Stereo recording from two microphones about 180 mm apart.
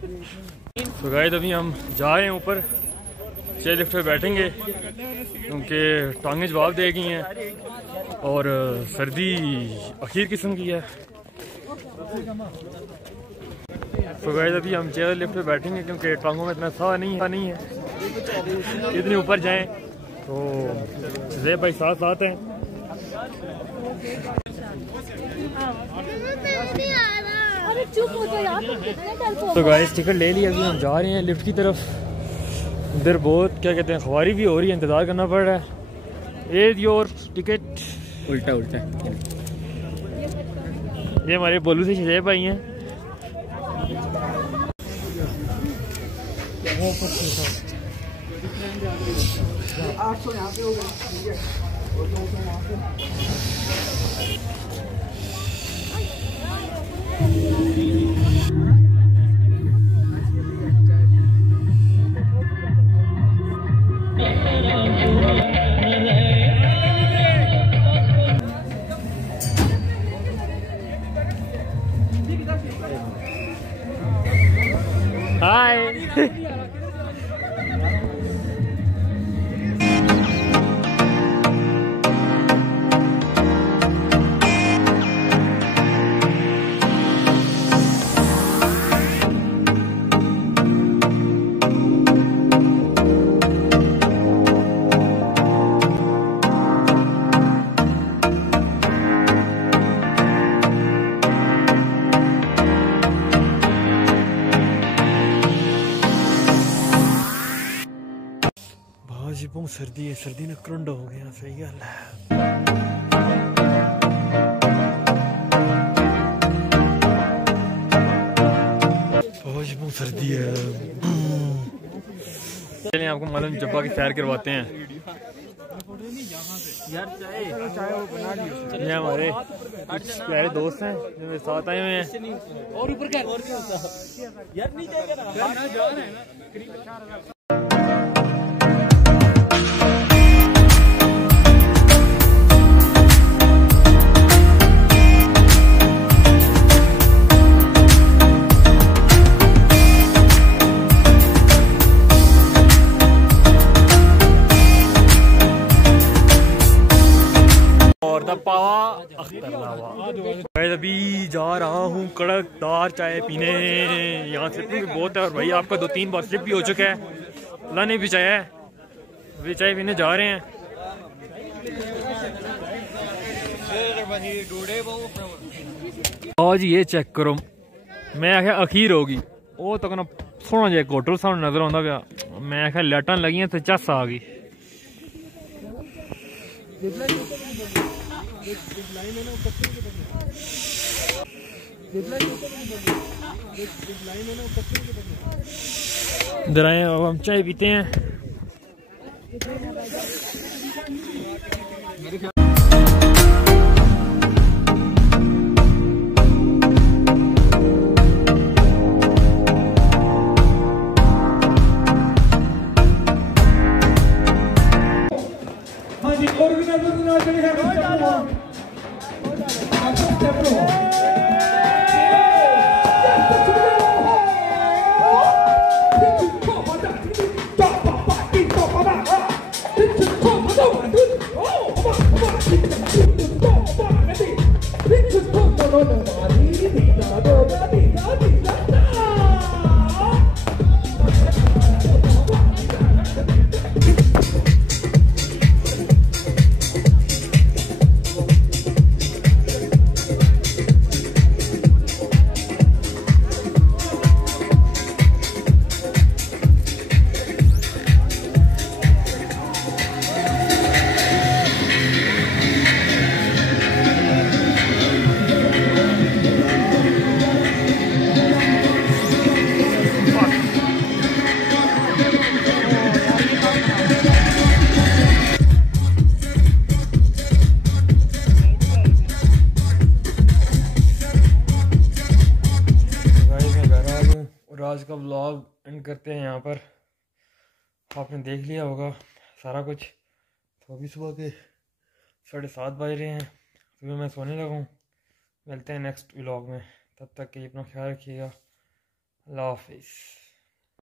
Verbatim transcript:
तो गाइस अभी हम जा रहे हैं ऊपर, चेयर लिफ्ट पे बैठेंगे क्योंकि टांगें जवाब दे गई हैं और सर्दी अखीर किस्म की है। तो गाइस अभी हम चेयर लिफ्ट पे बैठेंगे क्योंकि टांगों में इतना साह नहीं है नहीं है इतने ऊपर जाएं। तो जय भाई साथ साथ हैं। तो गाइस टिकट ले लिया, अभी हम जा रहे हैं लिफ्ट की तरफ। इधर बहुत क्या कहते हैं ख्वारी भी हो रही है, इंतज़ार करना पड़ रहा है। एज योर टिकट उल्टा उल्टा। ये हमारे बोलू से शजैब भाई हैं। हाय बहुत सर्दी है, सर्दी ने करंडा हो गया। सही गल है। बहुत बहुत सर्दी है। चलिए आपको मालूम जब्बा की सैर करवाते हैं। ये हमारे कुछ प्यारे दोस्त हैं जो मेरे साथ आए हुए हैं। और ऊपर क्या यार नहीं जाएगा ना, जा रहे हैं ना करीब चार हजार। अभी जा रहा हूँ कड़कदार चाय पीने। यहाँ से बहुत है और भाई आपका दो तीन बार स्लिप भी हो चुका है, अल्लाह ने बचाया है। अभी चाय पीने जा रहे हैं। आज ये चेक करो, मैं आख्या अखीर होगी वो तो कहना सोना जो होटल सामने नजर आता पाया। मैं आख्या लाइटां लगियां तो झस आ गई। इधर आए अब हम चाय पीते हैं। आज का व्लॉग एंड करते हैं यहाँ पर। आपने देख लिया होगा सारा कुछ। तो अभी सुबह के साढ़े सात बज रहे हैं, सुबह मैं सोने लगा हूँ। मिलते हैं नेक्स्ट व्लॉग में, तब तक के अपना ख्याल रखिएगा। अल्लाह हाफिज़।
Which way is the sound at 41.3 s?
10° left (ahead or behind).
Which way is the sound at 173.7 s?
60° left (ahead or behind).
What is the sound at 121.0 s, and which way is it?
Music, centre (ahead or behind).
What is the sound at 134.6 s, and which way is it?
Speech, 45° left (ahead or behind).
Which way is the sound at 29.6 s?
15° left (ahead or behind).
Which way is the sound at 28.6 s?
35° right (ahead or behind).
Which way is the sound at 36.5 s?
10° left (ahead or behind).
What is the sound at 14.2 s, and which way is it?
Speech, 10° left (ahead or behind).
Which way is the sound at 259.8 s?
70° left (ahead or behind).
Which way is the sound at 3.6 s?
5° left (ahead or behind).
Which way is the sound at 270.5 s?
80° left.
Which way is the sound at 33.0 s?
20° left (ahead or behind).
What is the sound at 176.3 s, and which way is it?
Speech, 10° left (ahead or behind).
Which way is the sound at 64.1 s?
30° right (ahead or behind).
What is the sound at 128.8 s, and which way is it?
A man's voice, 10° right (ahead or behind).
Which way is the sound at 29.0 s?
25° right (ahead or behind).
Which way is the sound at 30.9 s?
20° left (ahead or behind).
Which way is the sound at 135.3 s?
65° left (ahead or behind).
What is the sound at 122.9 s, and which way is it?
A man's voice, 5° left (ahead or behind).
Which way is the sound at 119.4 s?
5° left (ahead or behind).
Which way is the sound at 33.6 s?
Centre (ahead or behind).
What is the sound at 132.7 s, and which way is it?
Speech, 50° left (ahead or behind).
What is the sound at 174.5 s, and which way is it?
Speech, 25° left (ahead or behind).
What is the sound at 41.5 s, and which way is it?
Speech, 20° left (ahead or behind).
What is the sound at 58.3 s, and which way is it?
Music, centre (ahead or behind).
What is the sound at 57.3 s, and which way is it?
Speech, 55° left (ahead or behind).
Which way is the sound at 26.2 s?
55° right (ahead or behind).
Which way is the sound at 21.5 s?
30° left (ahead or behind).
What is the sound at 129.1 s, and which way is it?
A man's voice, 20° right (ahead or behind).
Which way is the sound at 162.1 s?
5° left (ahead or behind).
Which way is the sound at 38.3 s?
85° left.